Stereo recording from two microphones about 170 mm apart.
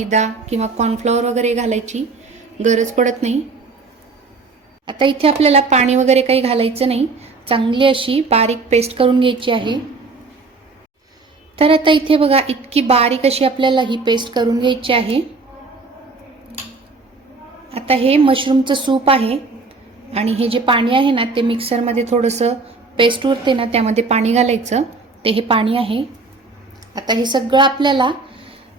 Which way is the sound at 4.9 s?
30° right (ahead or behind).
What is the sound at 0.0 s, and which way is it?
A woman's voice, 40° right (ahead or behind).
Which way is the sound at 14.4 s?
25° right (ahead or behind).